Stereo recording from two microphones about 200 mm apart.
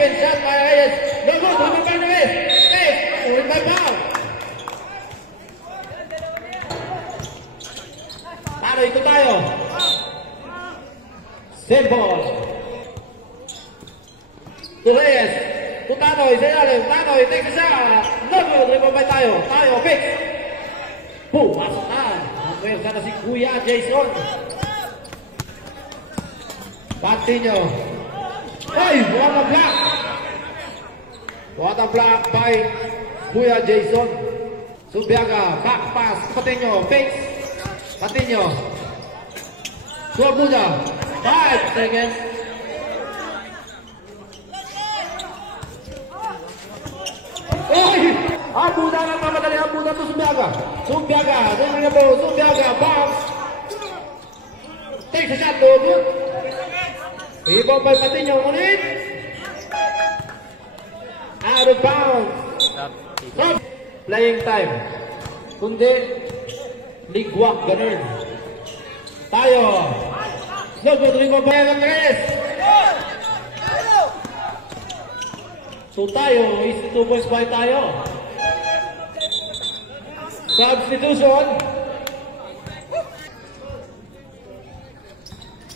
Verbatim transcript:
Shot by Ayers. No good. Number by Neves. Neves. Hold by Paul. Paano ito tayo? Same ball. De Reyes. To Tanoy. Sayali. Tanoy. Takes a shot. No good. Rebound by tayo. Tayo. Fix. Boom. Masok na. Pwersa na si Kuya Jason. Patino. Ay! What a block! What a block by Kuya Jason. Subiaga. Back pass. Patino. Fix. Patino. Suabuda. Five seconds. Ay! Abuda lang mamadali. Abuda to Subiaga. Subiaga. Moving the ball. Subiaga. Bounce. Takes a shot. No good. Rebound by Patino. Ulit. Out of bounds. Stop. Playing time. Kundi ligwak ganun. Tayo. No good. Rebound by Andres. So tayo is two points by tayo. Substitution.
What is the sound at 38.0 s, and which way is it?
A man's voice, 50° right (ahead or behind).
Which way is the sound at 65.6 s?
25° left (ahead or behind).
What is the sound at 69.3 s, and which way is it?
A woman's voice, 40° left (ahead or behind).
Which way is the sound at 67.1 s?
35° left (ahead or behind).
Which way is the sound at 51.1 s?
35° right (ahead or behind).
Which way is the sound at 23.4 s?
45° left (ahead or behind).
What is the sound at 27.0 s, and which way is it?
A man's voice, 45° right (ahead or behind).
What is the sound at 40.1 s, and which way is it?
A man's voice, 45° right (ahead or behind).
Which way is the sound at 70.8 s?
40° left (ahead or behind).